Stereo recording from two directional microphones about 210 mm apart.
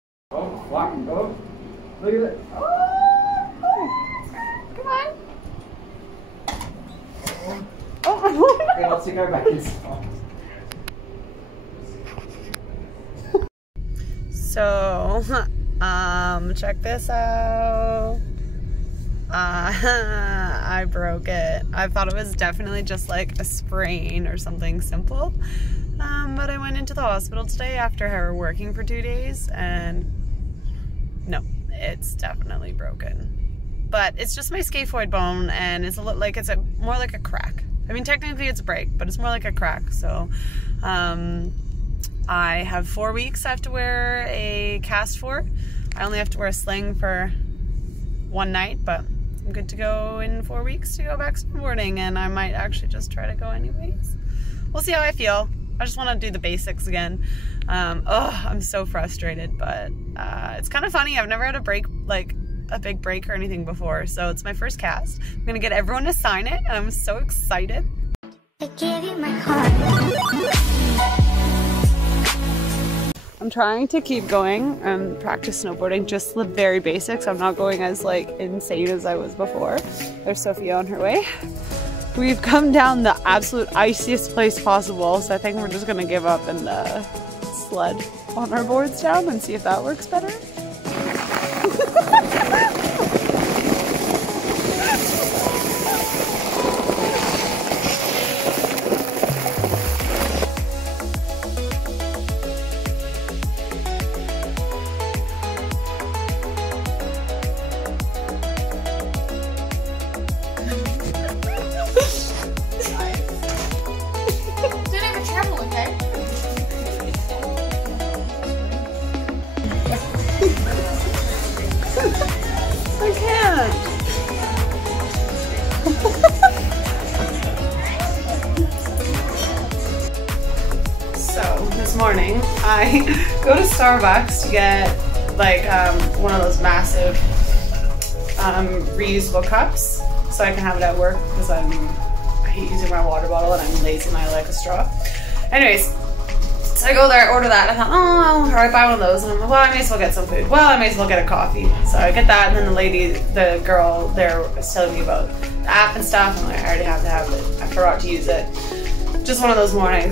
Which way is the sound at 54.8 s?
Centre (ahead or behind).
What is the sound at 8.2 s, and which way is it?
Speech, 10° left (ahead or behind).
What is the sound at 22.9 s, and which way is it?
Speech, centre (ahead or behind).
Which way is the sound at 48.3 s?
Centre (ahead or behind).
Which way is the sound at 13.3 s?
40° left (ahead or behind).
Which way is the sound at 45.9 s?
5° left (ahead or behind).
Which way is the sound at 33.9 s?
Centre (ahead or behind).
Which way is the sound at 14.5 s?
Centre (ahead or behind).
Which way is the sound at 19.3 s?
Centre (ahead or behind).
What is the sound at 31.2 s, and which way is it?
Speech, centre (ahead or behind).